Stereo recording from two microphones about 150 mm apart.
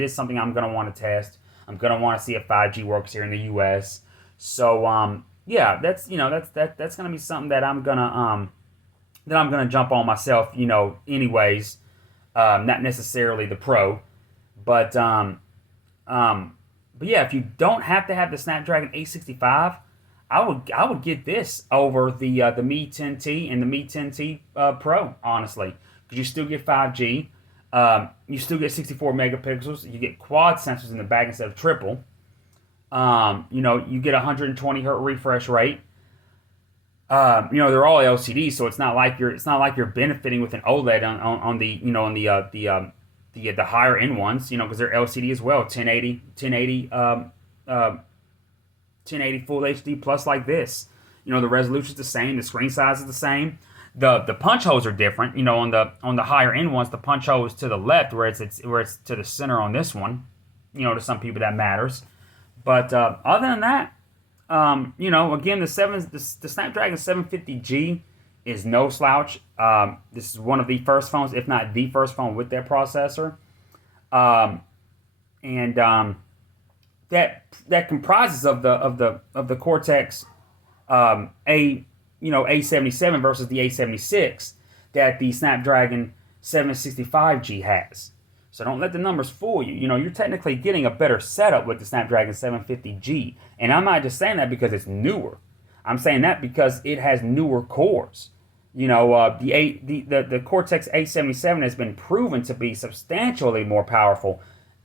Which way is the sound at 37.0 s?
20° right (ahead or behind).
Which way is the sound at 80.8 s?
20° right (ahead or behind).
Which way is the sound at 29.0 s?
35° right (ahead or behind).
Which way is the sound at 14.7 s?
25° right (ahead or behind).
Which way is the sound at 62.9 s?
10° right (ahead or behind).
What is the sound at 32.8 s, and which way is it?
Speech, 20° right (ahead or behind).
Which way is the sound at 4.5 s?
10° right (ahead or behind).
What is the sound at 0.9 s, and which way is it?
Speech, 30° right (ahead or behind).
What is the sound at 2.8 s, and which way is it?
Speech, 35° right (ahead or behind).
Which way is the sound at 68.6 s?
30° right (ahead or behind).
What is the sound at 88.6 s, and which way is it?
Speech, 25° right (ahead or behind).